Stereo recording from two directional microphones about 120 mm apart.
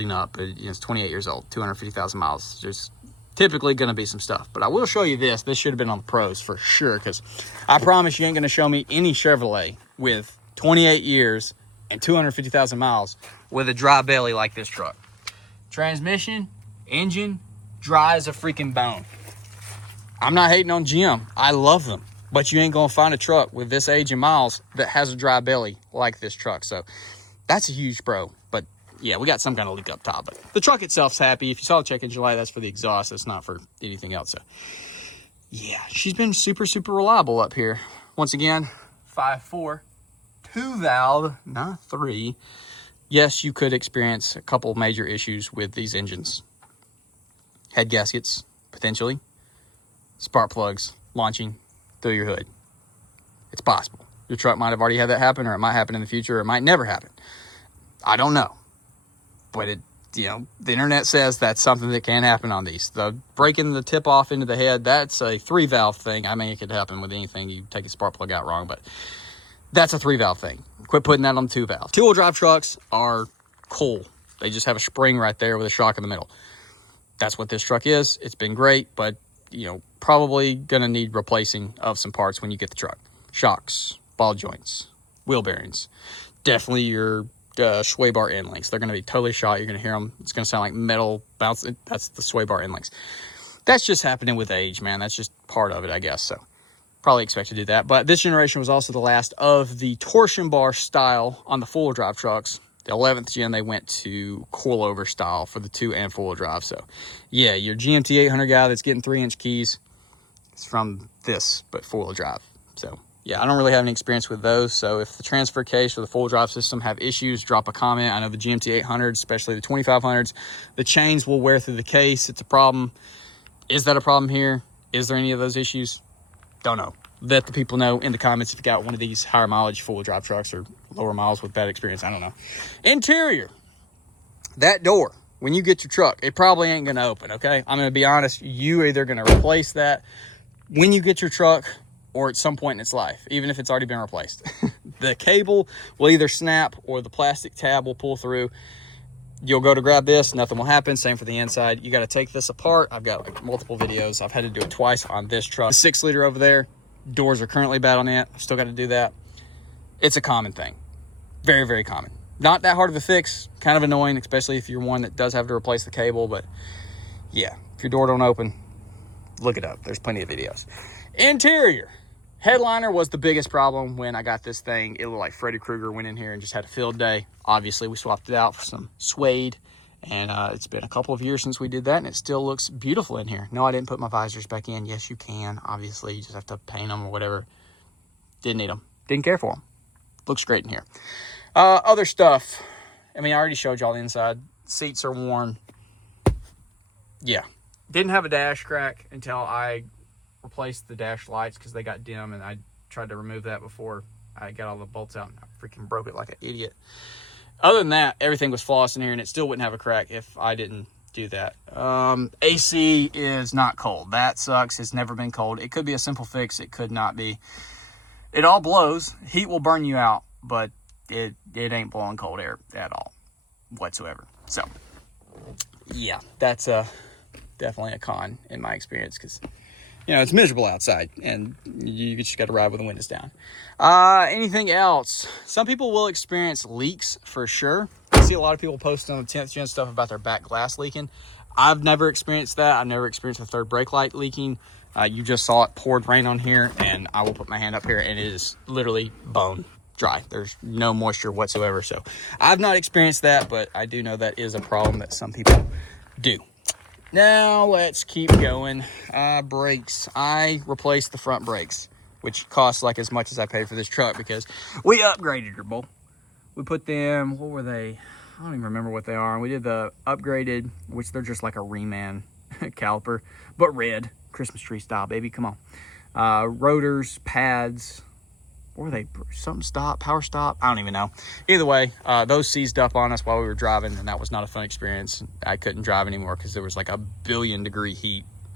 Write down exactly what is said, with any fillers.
up, but it's twenty-eight years old, two hundred fifty thousand miles. There's typically going to be some stuff, but I will show you this. This should have been on the pros for sure, because I promise you ain't going to show me any Chevrolet with twenty-eight years and two hundred fifty thousand miles with a dry belly like this truck. Transmission, engine, dry as a freaking bone. I'm not hating on G M. I love them. But you ain't going to find a truck with this age and miles that has a dry belly like this truck. So that's a huge pro. But yeah, we got some kind of leak up top. But the truck itself's happy. If you saw the check engine light, that's for the exhaust. That's not for anything else. So yeah, she's been super, super reliable up here. Once again, five four, two valve, not three. Yes, you could experience a couple major issues with these engines. Head gaskets, potentially. Spark plugs launching through your hood. It's possible. Your truck might have already had that happen, or it might happen in the future, or it might never happen. I don't know. But it, you know, the internet says that's something that can happen on these. The breaking the tip off into the head, that's a three valve thing. I mean, it could happen with anything. You take a spark plug out wrong, but that's a three valve thing. Quit putting that on two valve. Two wheel drive trucks are cool. They just have a spring right there with a shock in the middle. That's what this truck is. It's been great, but you know, probably gonna need replacing of some parts when you get the truck. Shocks, ball joints, wheel bearings, definitely your uh, sway bar end links. They're gonna be totally shot. You're gonna hear them. It's gonna sound like metal bounce. That's the sway bar end links. That's just happening with age, man. That's just part of it, I guess. So probably expect to do that. But this generation was also the last of the torsion bar style on the four-wheel drive trucks. The eleventh gen, they went to coilover style for the two and four-wheel drive. So, yeah, your G M T eight hundred guy that's getting three-inch keys, it's from this, but four-wheel drive. So, yeah, I don't really have any experience with those. So, if the transfer case or the four-wheel drive system have issues, drop a comment. I know the G M T eight hundreds, especially the twenty-five hundreds, the chains will wear through the case. It's a problem. Is that a problem here? Is there any of those issues? Don't know. Let the people know in the comments if you got one of these higher mileage four-wheel drive trucks or lower miles with bad experience. I don't know. Interior. That door, when you get your truck, it probably ain't going to open, okay? I'm going to be honest. You either going to replace that when you get your truck or at some point in its life, even if it's already been replaced. The cable will either snap or the plastic tab will pull through. You'll go to grab this, nothing will happen. Same for the inside. You got to take this apart. I've got like multiple videos. I've had to do it twice on this truck. The six liter over there. Doors are currently bad on it. I've still got to do that. It's a common thing. Very, very common. Not that hard of a fix. Kind of annoying, especially if you're one that does have to replace the cable. But yeah, if your door don't open, look it up. There's plenty of videos. Interior. Headliner was the biggest problem when I got this thing. It looked like Freddy Krueger went in here and just had a field day. Obviously, we swapped it out for some suede. And uh, it's been a couple of years since we did that, and it still looks beautiful in here. No, I didn't put my visors back in. Yes, you can. Obviously, you just have to paint them or whatever. Didn't need them. Didn't care for them. Looks great in here. Uh, other stuff. I mean, I already showed y'all the inside. Seats are worn. Yeah. Didn't have a dash crack until I replaced the dash lights because they got dim, and I tried to remove that before I got all the bolts out, and I freaking broke it like an idiot. Other than that, everything was flawless in here, and it still wouldn't have a crack if I didn't do that. Um, A C is not cold. That sucks. It's never been cold. It could be a simple fix. It could not be. It all blows. Heat will burn you out, but it, it ain't blowing cold air at all whatsoever. So, yeah, that's uh, definitely a con in my experience because, you know, it's miserable outside, and you just got to ride with the windows down. Uh, anything else? Some people will experience leaks for sure. I see a lot of people posting on the tenth gen stuff about their back glass leaking. I've never experienced that. I've never experienced the third brake light leaking. Uh, you just saw it poured rain on here, and I will put my hand up here, and it is literally bone dry. There's no moisture whatsoever. So I've not experienced that, but I do know that is a problem that some people do. Now let's keep going. Uh, brakes. I replaced the front brakes, which costs like as much as I paid for this truck because we upgraded her, boy. We put them, what were they? I don't even remember what they are. And we did the upgraded, which they're just like a reman caliper, but red, Christmas tree style, baby. Come on. Uh, rotors, pads. What were they? Something stop, power stop. I don't even know. Either way, uh, those seized up on us while we were driving, and that was not a fun experience. I couldn't drive anymore because there was like a billion degree heat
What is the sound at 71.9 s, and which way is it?
Speech, 90° left.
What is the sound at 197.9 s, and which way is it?
A man's voice, 15° left (ahead or behind).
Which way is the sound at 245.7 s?
60° left (ahead or behind).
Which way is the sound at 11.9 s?
90° left.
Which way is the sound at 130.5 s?
55° left (ahead or behind).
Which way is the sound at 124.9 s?
55° left (ahead or behind).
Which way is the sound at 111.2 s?
30° left (ahead or behind).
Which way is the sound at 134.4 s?
25° left (ahead or behind).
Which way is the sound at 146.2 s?
35° left (ahead or behind).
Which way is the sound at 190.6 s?
40° left (ahead or behind).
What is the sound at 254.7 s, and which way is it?
Speech, 35° left (ahead or behind).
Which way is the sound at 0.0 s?
35° left (ahead or behind).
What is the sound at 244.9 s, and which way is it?
Speech, 70° left (ahead or behind).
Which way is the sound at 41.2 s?
20° left (ahead or behind).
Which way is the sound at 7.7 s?
90° left.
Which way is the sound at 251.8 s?
70° left (ahead or behind).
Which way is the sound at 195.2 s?
60° left (ahead or behind).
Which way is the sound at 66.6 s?
45° left (ahead or behind).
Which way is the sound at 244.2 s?
50° left (ahead or behind).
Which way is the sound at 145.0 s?
65° left (ahead or behind).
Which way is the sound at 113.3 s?
65° left (ahead or behind).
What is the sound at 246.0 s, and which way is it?
Speech, 70° left (ahead or behind).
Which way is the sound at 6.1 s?
75° left (ahead or behind).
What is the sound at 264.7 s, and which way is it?
Speech, 20° left (ahead or behind).